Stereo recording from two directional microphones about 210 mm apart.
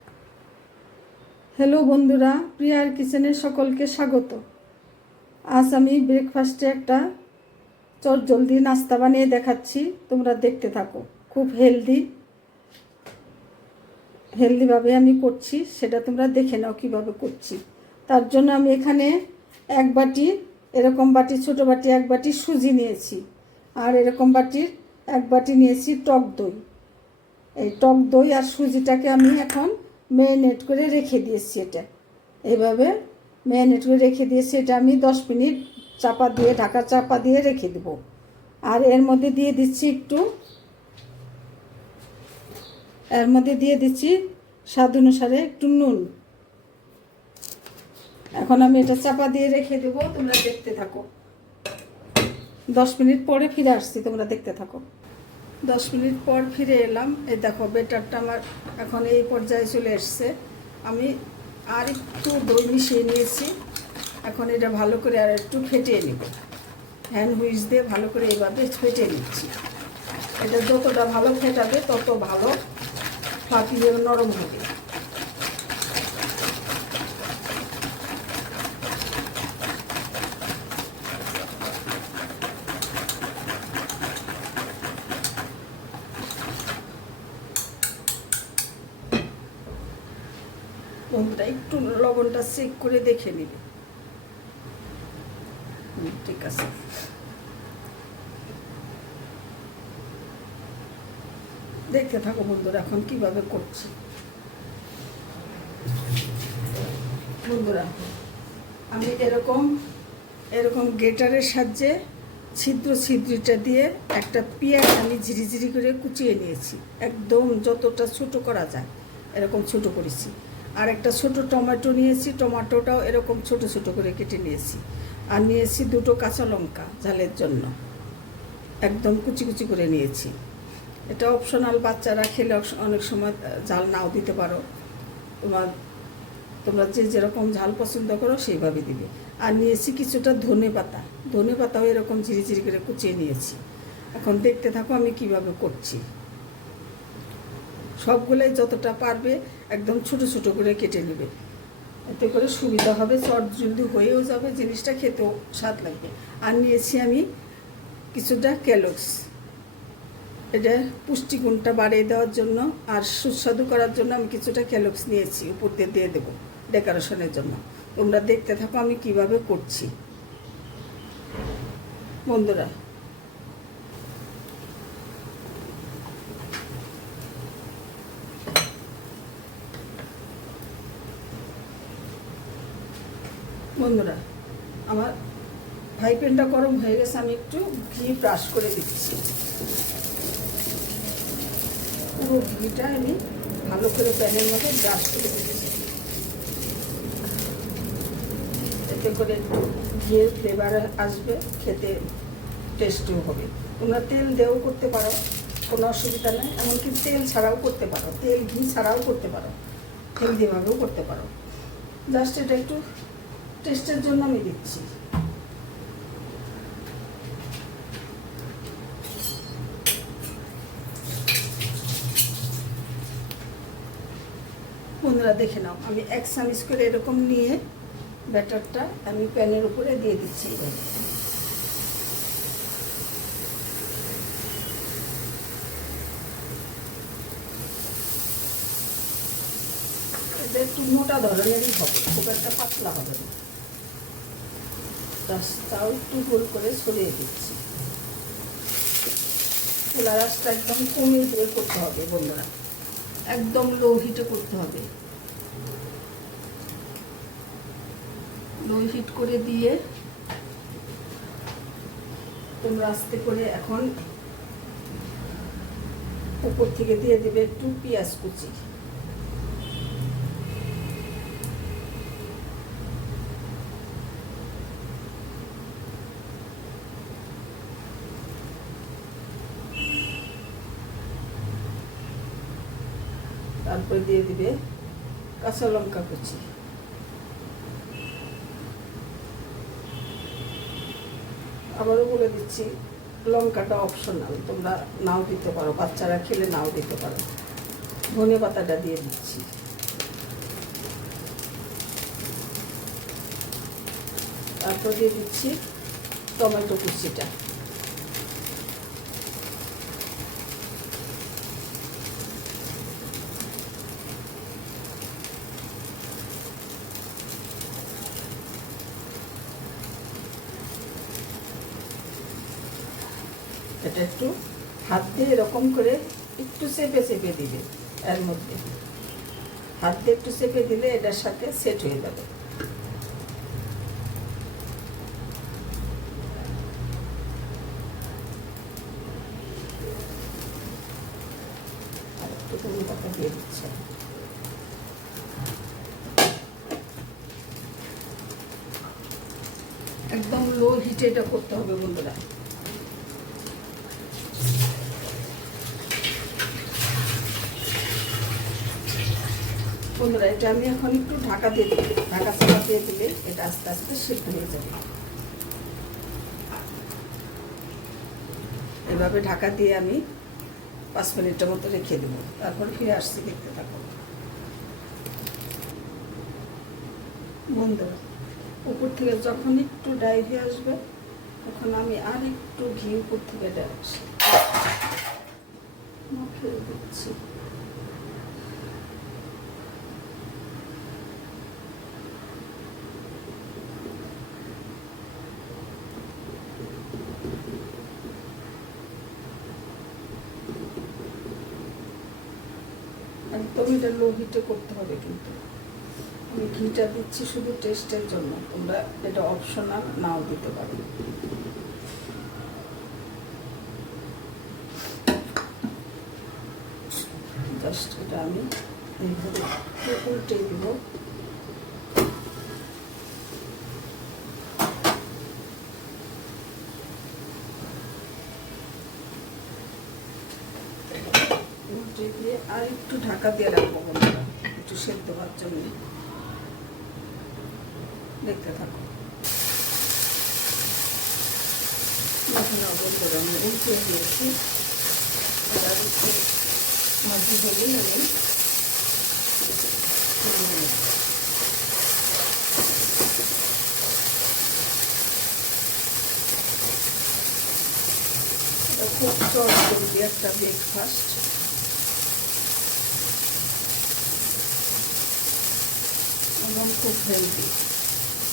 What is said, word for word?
Hello বন্ধুরা, প্রিয়ার কিচেনে সকলকে স্বাগত। আজ আমি ব্রেকফাস্টে একটা চটজলদি নাস্তা বানিয়ে দেখাচ্ছি, তোমরা দেখতে থাকো। খুব হেলদি হেলদিভাবে আমি করছি, সেটা তোমরা দেখে নাও কিভাবে করছি। তার জন্য আমি এখানে এক বাটি, এরকম বাটি ছোট বাটি এক বাটি সুজি নিয়েছি, আর এরকম বাটির এক বাটি নিয়েছি টক দই। এই টক দই আর সুজিটাকে আমি এখন ম্যারিনেট করে রেখে দিয়েছি। এটা এইভাবে ম্যারিনেট করে রেখে দিয়েছি। এটা আমি দশ মিনিট চাপা দিয়ে ঢাকা চাপা দিয়ে রেখে দেব। আর এর মধ্যে দিয়ে দিচ্ছি একটু এর মধ্যে দিয়ে দিচ্ছি স্বাদ অনুসারে একটু নুন। এখন আমি এটা চাপা দিয়ে রেখে দেব, তোমরা দেখতে থাকো। দশ মিনিট পরে ফিরে আসছি, তোমরা দেখতে থাকো। দশ মিনিট পর ফিরে এলাম। এই দেখো বেটারটা আমার এখন এই পর্যায়ে চলে এসছে। আমি আর একটু দই মিশিয়ে নিয়েছি। এখন এটা ভালো করে আর একটু ফেটিয়ে নেব, হ্যান্ড হুইচ দিয়ে ভালো করে এইভাবে ফেটিয়ে নিচ্ছি। এটা যতটা ভালো ফেটাবে তত ভালো ফ্লাফি নরম হবে। বন্ধুরা একটু লবণটা চেক করে দেখে নিবে। ঠিক আছে, দেখতে থাকো বন্ধুরা এখন কিভাবে করছি। বন্ধুরা আমি এরকম এরকম গ্রেটারের সাহায্যে ছিদ্র ছিদ্রিটা দিয়ে একটা পেঁয়াজ আমি ঝিরিঝিরি করে কুচিয়ে নিয়েছি। একদম যতটা ছোট করা যায় এরকম ছোট করেছি। আর একটা ছোট টমেটো নিয়েছি, টমেটোটাও এরকম ছোট ছোট করে কেটে নিয়েছি। আর নিয়েছি দুটো কাঁচা লঙ্কা ঝালের জন্য, একদম কুচি কুচি করে নিয়েছি। এটা অপশনাল, বাচ্চারা খেলে অনেক সময় ঝাল নাও দিতে পারো, তোমার তোমরা যে যেরকম ঝাল পছন্দ করো সেইভাবে দিবে। আর নিয়েছি কিছুটা ধনে পাতা, ধনে পাতাও এরকম ঝিরিঝিরি করে কুচিয়ে নিয়েছি। এখন দেখতে থাকো আমি কিভাবে করছি। সবগুলোই যতটা পারবে একদম ছোট ছোট করে কেটে নেবে, এতে করে সুবিধা হবে, চটজলদি হয়েও যাবে, জিনিসটা খেতেও স্বাদ লাগবে। আর নিয়েছি আমি কিছুটা ক্যালক্স, এটা পুষ্টিগুণটা বাড়িয়ে দেওয়ার জন্য আর সুস্বাদু করার জন্য আমি কিছুটা ক্যালক্স নিয়েছি, উপর দিয়ে দিয়ে দেবো ডেকোরেশনের জন্য। তোমরা দেখতে থাকো আমি কিভাবে করছি। বন্ধুরা বন্ধুরা আমার ফ্রাই প্যানটা গরম হয়ে গেছে, আমি একটু ঘি ব্রাশ করে দিচ্ছি। পুরো ঘিটা আমি ভালো করে প্যানের মধ্যে ব্রাশ করে দিচ্ছি, এতে করে ঘিয়ের ফ্লেভার আসবে, খেতে টেস্টিও হবে। তোমরা তেল দিয়েও করতে পারো, কোনো অসুবিধা নেই। এমনকি তেল ছাড়াও করতে পারো, তেল ঘি ছাড়াও করতে পারো, হেলদিভাবেও করতে পারো। জাস্ট এটা একটু টেস্টের জন্য আমি দিচ্ছি। বন্ধুরা দেখে নাও, আমি এক চামচ করে এরকম নিয়ে ব্যাটারটা আমি প্যানের উপরে দিয়ে দিচ্ছি। এটা একটু মোটা ধরনেরই হবে, খুব একটা পাতলা হবে না। রাসটাও একটু গোল করে সরিয়ে দিচ্ছি। চুলা রাসটা একদম কমিয়ে দিয়ে করতে হবে বন্ধুরা, একদম লো হিটে করতে হবে। লো হিট করে দিয়ে তোমরা আস্তে করে এখন উপর থেকে দিয়ে দেবে একটু পেঁয়াজ কুচি। তারপর দিয়ে দিবে কাঁচা লঙ্কা কুচি। আবারও বলে দিচ্ছি, লঙ্কাটা অপশনাল, তোমরা নাও দিতে পারো, বাচ্চারা খেলে নাও দিতে পারো। ধনে পাতাটা দিয়ে দিচ্ছি। তারপর দিয়ে দিচ্ছি টমেটো কুচিটা। এটা একটু হাত দিয়ে এরকম করে একটু চেপে চেপে দিবে, এর মধ্যে হাত দিয়ে একটু চেপে দিলে এটার সাথে সেট হয়ে যাবে। আর একটু ধনে পাতা দিয়ে দিচ্ছে। একদম লো হিটে এটা করতে হবে বন্ধুরা। বন্ধুরা এটা আমি এখন একটু ঢাকা দিয়ে দিই, ঢাকা চাপা দিয়ে দিলে এটা আস্তে আস্তে সিদ্ধ হয়ে যাবে। এভাবে ঢাকা দিয়ে আমি পাঁচ মিনিটের মতো রেখে দেবো, তারপর ফিরে আসছি, দেখতে থাকো বন্ধুরা। উপর থেকে যখন একটু ড্রাই হয়ে আসবে তখন আমি আর একটু ঘি উপর থেকে মাখিয়ে দিচ্ছি। একদম এটা লো হিটে করতে হবে, কিন্তু আমি ঘিটা দিচ্ছি শুধু টেস্টের জন্য, তোমরা এটা অপশনাল নাও দিতে পারো। জাস্ট এটা আমি এইভাবে উল্টে দিব। দিয়ে আর একটু ঢাকা দিয়ে রাখবো বন্ধুরা, একটু সেদ্ধ হওয়ার জন্য। দেখতে থাকো বন্ধুরা, আমি উল্টে দিয়েছি। আর একটু মাঝি হলেই আমি খুব চটজলদি একটা ব্রেকফাস্ট। খুব হেলদি।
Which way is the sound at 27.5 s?
15° left (ahead or behind).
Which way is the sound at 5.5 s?
10° left (ahead or behind).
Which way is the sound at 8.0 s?
10° left (ahead or behind).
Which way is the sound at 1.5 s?
10° left (ahead or behind).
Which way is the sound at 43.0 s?
40° left (ahead or behind).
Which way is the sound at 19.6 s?
25° left (ahead or behind).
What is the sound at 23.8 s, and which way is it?
A woman's voice, 15° left (ahead or behind).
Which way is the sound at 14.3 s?
10° left (ahead or behind).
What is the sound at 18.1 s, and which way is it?
A woman's voice, 5° left (ahead or behind).